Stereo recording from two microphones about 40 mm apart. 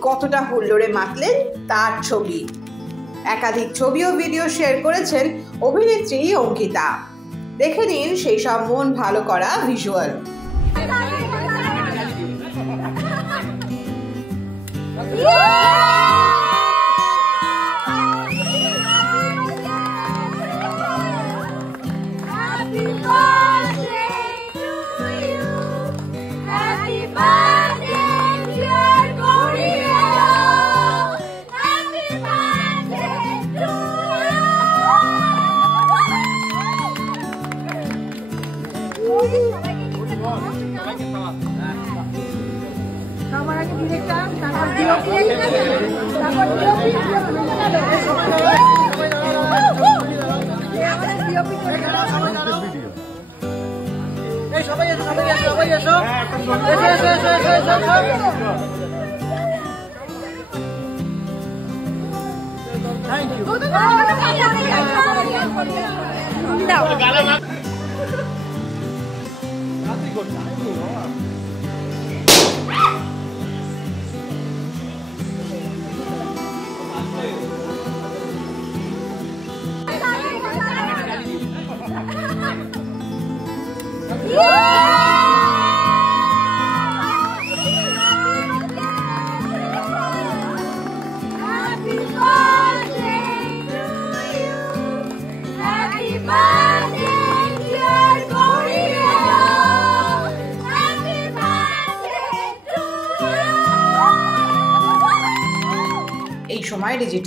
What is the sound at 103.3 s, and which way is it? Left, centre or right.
Music, right.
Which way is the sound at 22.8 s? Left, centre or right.
Right.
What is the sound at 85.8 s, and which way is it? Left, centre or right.
Music, right.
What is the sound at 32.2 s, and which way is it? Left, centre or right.
Music, right.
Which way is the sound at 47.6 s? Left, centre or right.
Right.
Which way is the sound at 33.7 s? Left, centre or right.
Right.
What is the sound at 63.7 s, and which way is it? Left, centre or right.
Speech, right.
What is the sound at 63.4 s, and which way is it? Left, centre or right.
A woman's voice, right.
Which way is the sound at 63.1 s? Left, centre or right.
Right.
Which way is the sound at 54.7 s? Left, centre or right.
Right.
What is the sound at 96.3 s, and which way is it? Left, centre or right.
Music, right.